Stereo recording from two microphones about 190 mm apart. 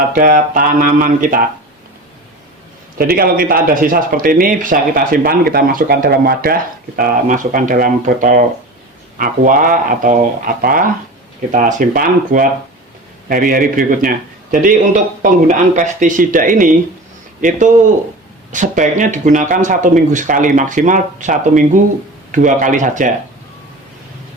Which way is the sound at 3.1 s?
50° right (ahead or behind).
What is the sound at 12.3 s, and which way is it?
A man's voice, 45° right (ahead or behind).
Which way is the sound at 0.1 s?
45° right (ahead or behind).